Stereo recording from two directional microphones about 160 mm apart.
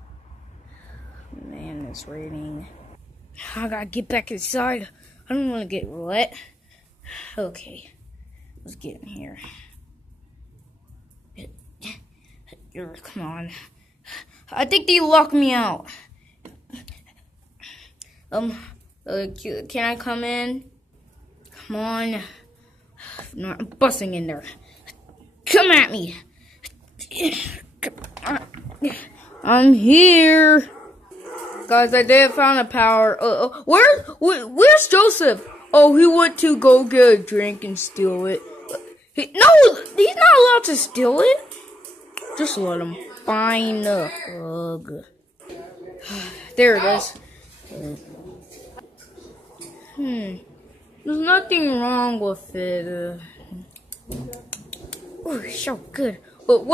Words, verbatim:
Man, it's raining. I gotta get back inside. I don't want to get wet. Okay, let's get in here. Come on. I think they locked me out. Um, uh, can I come in? Come on. No, I'm busting in there. Come at me. I'm here. Guys, I did find a power. Uh, where, where, where's Joseph? Oh, he went to go get a drink and steal it. He, no, he's not allowed to steal it. Just let him. Fine. Ugh. There it is. Hmm. There's nothing wrong with it. Uh, oh, so good. But what?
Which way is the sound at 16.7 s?
5° left (ahead or behind).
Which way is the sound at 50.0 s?
10° left (ahead or behind).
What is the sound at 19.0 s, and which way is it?
A woman's voice, centre (ahead or behind).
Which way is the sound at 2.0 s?
45° left (ahead or behind).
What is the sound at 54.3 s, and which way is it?
Bird, 10° left (ahead or behind).